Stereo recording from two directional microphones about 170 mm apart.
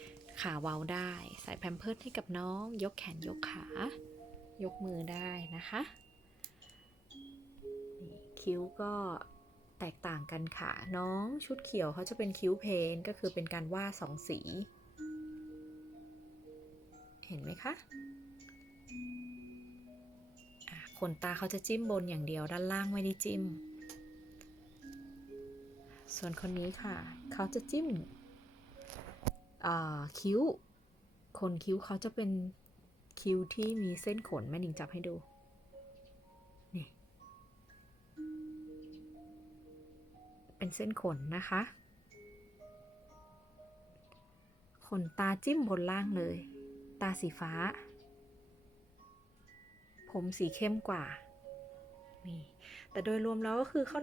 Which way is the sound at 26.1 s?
10° left (ahead or behind).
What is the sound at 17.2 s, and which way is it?
Speech, 20° left (ahead or behind).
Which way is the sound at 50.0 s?
15° left (ahead or behind).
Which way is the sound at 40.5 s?
10° left (ahead or behind).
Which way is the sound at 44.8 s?
15° left (ahead or behind).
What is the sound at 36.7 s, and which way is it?
A woman's voice, 15° left (ahead or behind).